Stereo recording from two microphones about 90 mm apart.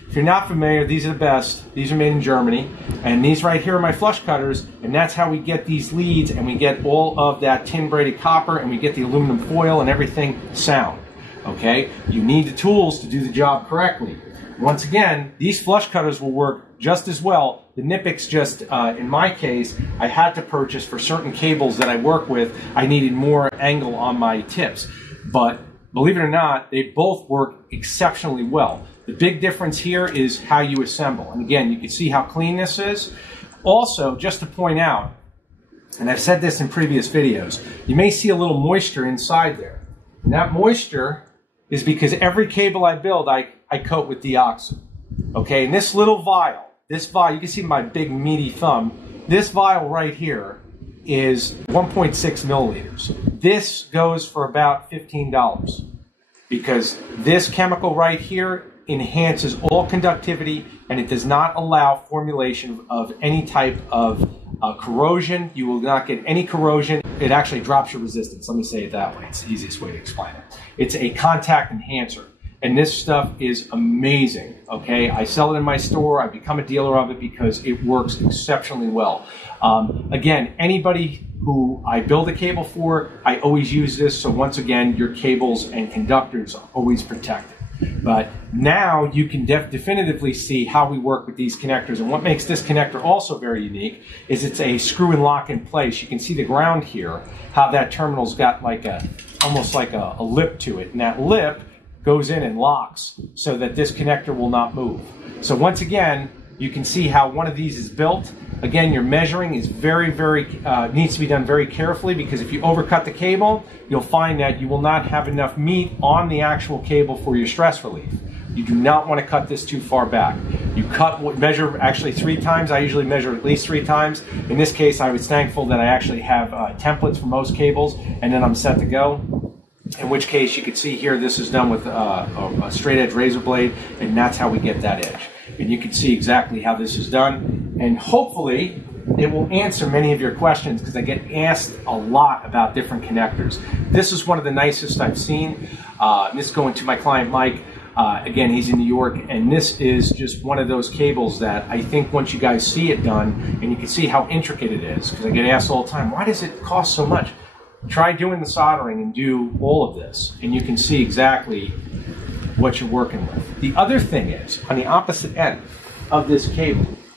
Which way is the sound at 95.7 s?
20° left (ahead or behind).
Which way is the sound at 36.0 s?
20° left (ahead or behind).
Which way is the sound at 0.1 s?
20° left (ahead or behind).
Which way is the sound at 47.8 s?
20° left (ahead or behind).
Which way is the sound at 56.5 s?
20° left (ahead or behind).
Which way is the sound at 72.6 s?
20° left (ahead or behind).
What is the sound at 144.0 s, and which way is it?
Speech, 20° left (ahead or behind).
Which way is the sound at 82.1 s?
20° left (ahead or behind).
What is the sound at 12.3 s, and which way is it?
A man's voice, 25° left (ahead or behind).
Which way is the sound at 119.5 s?
20° left (ahead or behind).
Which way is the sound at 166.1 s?
20° right (ahead or behind).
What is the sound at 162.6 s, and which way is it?
Speech, 15° left (ahead or behind).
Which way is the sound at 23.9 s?
20° left (ahead or behind).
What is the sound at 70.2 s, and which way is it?
Speech, 25° left (ahead or behind).